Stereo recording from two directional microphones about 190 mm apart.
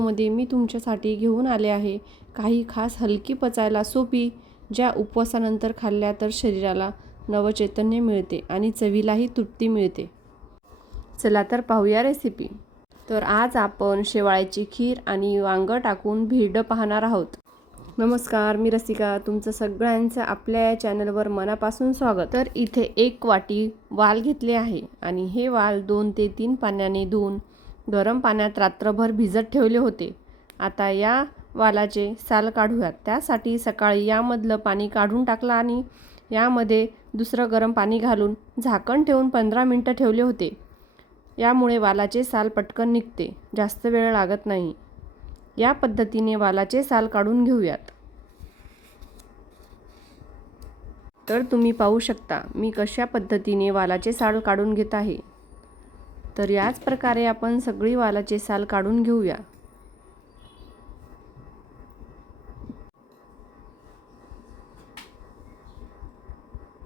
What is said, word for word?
मध्ये मी तुमच्यासाठी घेऊन आले आहे काही खास हलकी पचायला सोपी, ज्या उपवासानंतर खाल्ल्या तर शरीराला नवचैतन्य मिळते आणि चवीलाही तृप्ती मिळते। चला तर पाहूया रेसिपी। तर आज आपण शेवाळ्याची खीर आणि वांग टाकून भिरडं पाहणार आहोत। नमस्कार, मी रसिका, तुमचं सगळ्यांचं आपल्या या चॅनलवर मनापासून स्वागत। तर इथे एक वाटी वाल घेतले आहे आणि हे वाल दोन ते तीन पाण्याने धुवून गरम पाण्यात रात्रभर भिजत ठेवले होते। आता या वालाचे साल काढूयात। त्यासाठी सकाळी यामधलं पाणी काढून टाकलं आणि यामध्ये दुसरं गरम पाणी घालून झाकण ठेवून पंधरा मिनिटं ठेवले होते। यामुळे वालाचे साल पटकन निघते, जास्त वेळ लागत नाही। या पद्धतीने वालाचे साल काढून घेऊयात। तर तुम्ही पाहू शकता मी कशा पद्धतीने वालाचे साल काढून घेत आहे। तर याच प्रकारे आपण सगळी वालाचे साल काढून घेऊया।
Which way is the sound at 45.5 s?
25° right (ahead or behind).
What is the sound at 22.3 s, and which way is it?
Speech, 15° right (ahead or behind).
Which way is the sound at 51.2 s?
15° right (ahead or behind).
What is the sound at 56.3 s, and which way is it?
A woman's voice, 15° right (ahead or behind).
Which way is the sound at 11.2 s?
15° right (ahead or behind).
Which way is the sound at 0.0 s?
30° right (ahead or behind).